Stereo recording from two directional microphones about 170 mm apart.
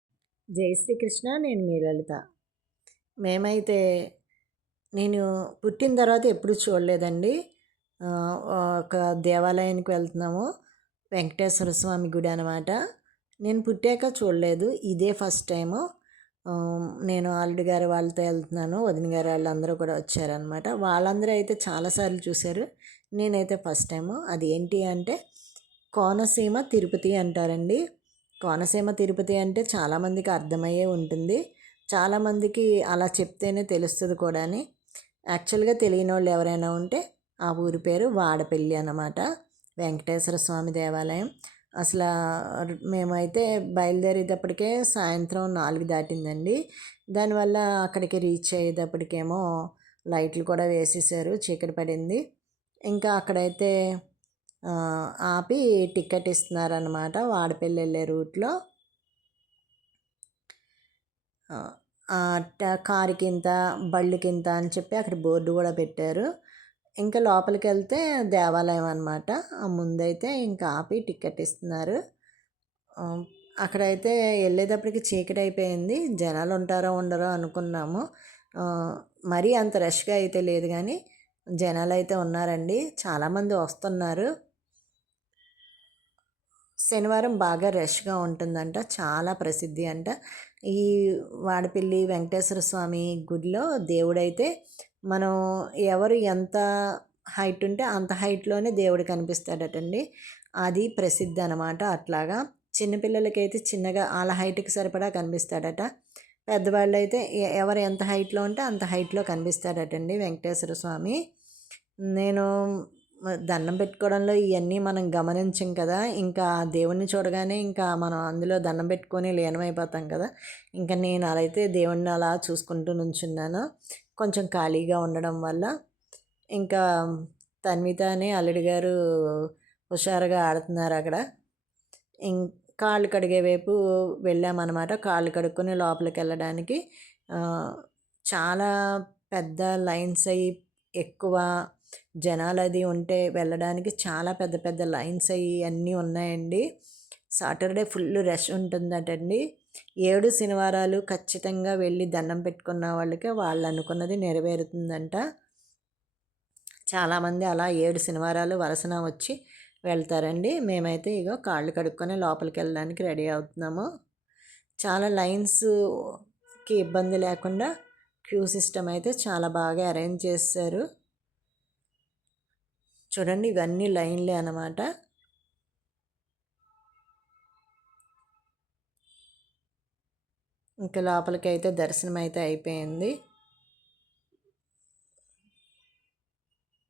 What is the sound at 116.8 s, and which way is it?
Speech, 10° right (ahead or behind).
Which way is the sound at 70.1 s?
25° right (ahead or behind).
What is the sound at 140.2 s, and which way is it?
Speech, 10° right (ahead or behind).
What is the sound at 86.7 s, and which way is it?
A woman's voice, 25° right (ahead or behind).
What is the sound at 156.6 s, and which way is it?
Speech, 10° right (ahead or behind).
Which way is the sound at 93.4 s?
15° right (ahead or behind).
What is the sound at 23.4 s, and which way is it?
Speech, 35° right (ahead or behind).